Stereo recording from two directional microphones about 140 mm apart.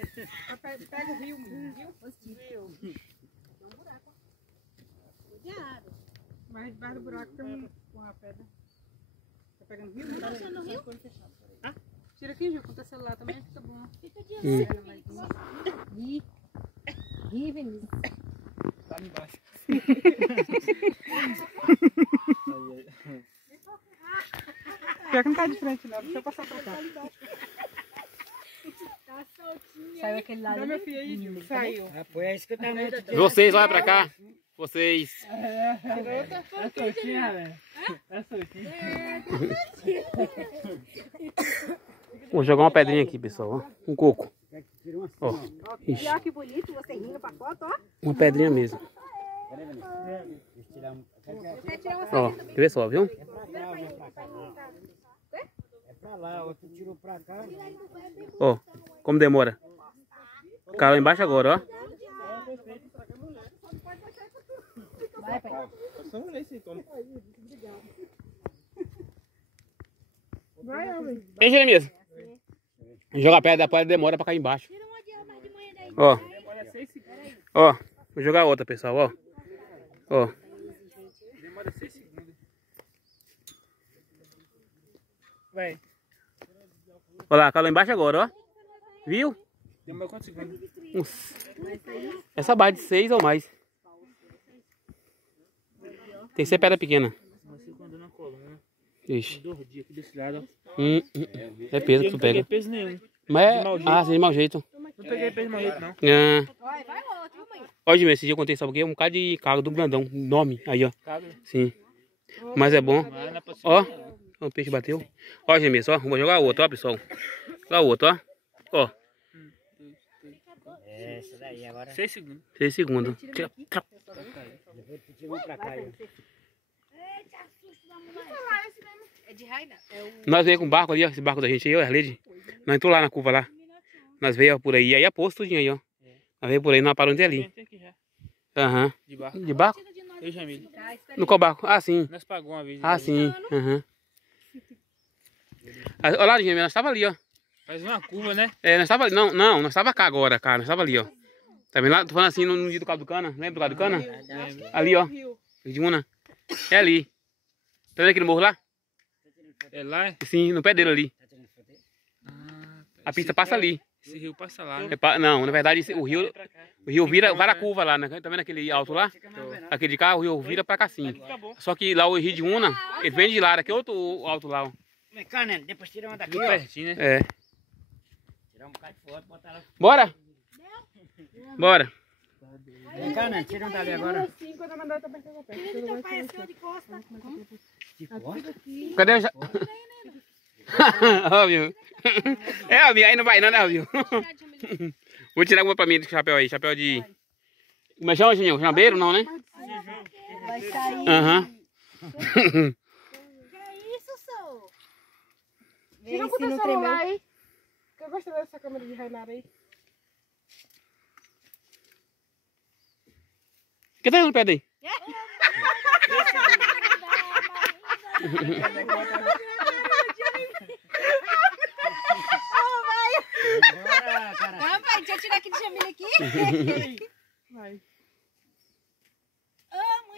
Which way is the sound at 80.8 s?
60° right (ahead or behind).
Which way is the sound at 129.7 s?
20° right (ahead or behind).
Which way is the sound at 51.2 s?
70° right (ahead or behind).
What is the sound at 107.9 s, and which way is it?
Speech, 30° right (ahead or behind).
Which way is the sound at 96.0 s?
55° right (ahead or behind).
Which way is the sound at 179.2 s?
70° right (ahead or behind).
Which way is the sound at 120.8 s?
55° right (ahead or behind).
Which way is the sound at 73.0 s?
55° right (ahead or behind).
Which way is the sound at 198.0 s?
50° right (ahead or behind).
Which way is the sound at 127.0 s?
35° left (ahead or behind).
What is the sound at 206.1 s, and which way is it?
Speech, 25° left (ahead or behind).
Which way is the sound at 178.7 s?
90° right.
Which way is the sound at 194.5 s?
40° right (ahead or behind).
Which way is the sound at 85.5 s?
90° right.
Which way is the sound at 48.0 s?
40° right (ahead or behind).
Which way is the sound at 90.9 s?
45° right (ahead or behind).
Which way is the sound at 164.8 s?
5° right (ahead or behind).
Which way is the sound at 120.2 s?
60° right (ahead or behind).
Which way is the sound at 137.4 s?
55° right (ahead or behind).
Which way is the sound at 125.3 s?
30° left (ahead or behind).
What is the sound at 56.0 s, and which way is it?
Speech, 55° right (ahead or behind).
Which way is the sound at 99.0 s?
50° right (ahead or behind).